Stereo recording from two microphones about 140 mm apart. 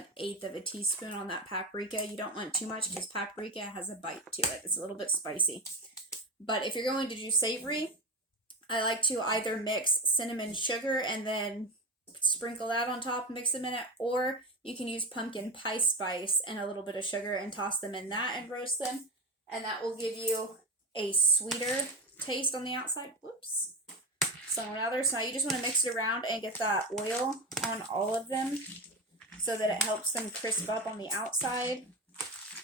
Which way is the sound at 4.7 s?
35° left (ahead or behind).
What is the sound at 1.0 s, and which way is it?
A woman's voice, 30° left (ahead or behind).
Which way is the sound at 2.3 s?
35° left (ahead or behind).